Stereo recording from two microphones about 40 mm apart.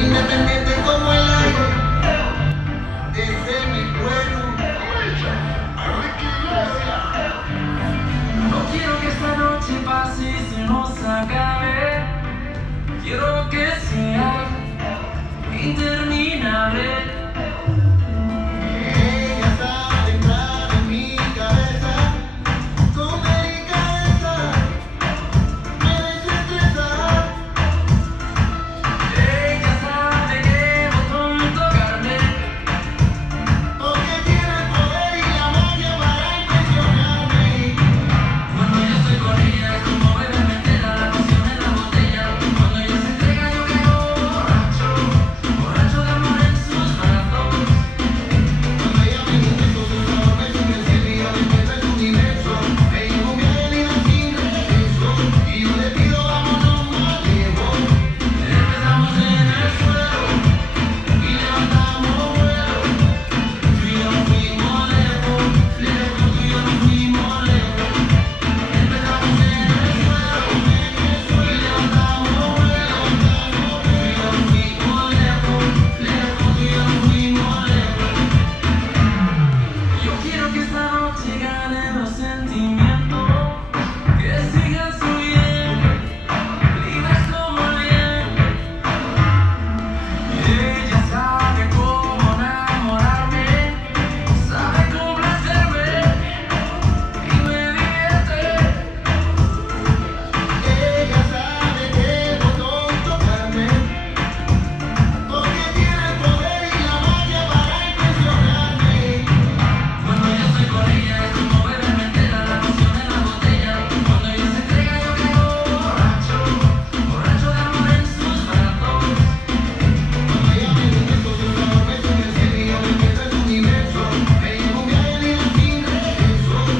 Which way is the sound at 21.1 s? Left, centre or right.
Right.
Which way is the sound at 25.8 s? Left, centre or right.
Right.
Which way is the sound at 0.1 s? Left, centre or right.
Right.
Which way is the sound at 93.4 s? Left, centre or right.
Right.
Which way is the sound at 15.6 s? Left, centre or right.
Right.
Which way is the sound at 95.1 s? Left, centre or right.
Centre.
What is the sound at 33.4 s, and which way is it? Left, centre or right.
Music, right.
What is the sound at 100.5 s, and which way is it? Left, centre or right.
Music, centre.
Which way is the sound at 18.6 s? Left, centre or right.
Right.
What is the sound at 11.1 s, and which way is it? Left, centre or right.
Music, right.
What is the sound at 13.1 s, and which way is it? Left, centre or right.
Music, right.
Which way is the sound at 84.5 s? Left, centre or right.
Right.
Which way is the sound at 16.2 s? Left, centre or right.
Right.